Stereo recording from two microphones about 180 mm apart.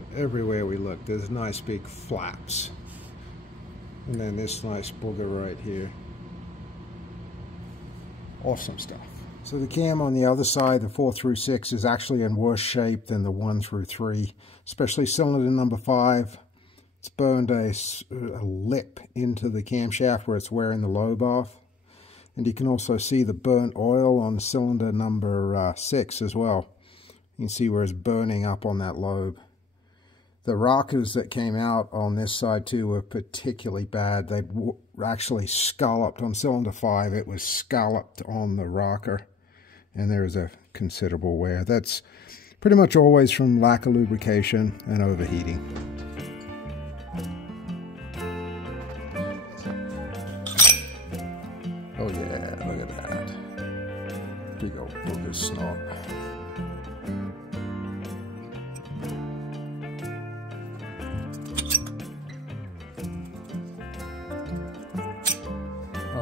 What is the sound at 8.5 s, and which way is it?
Speech, 50° left (ahead or behind).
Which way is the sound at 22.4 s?
35° left (ahead or behind).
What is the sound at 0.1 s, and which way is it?
Speech, 40° left (ahead or behind).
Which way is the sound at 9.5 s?
35° left (ahead or behind).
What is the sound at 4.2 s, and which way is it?
Speech, 40° left (ahead or behind).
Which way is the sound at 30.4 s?
25° left (ahead or behind).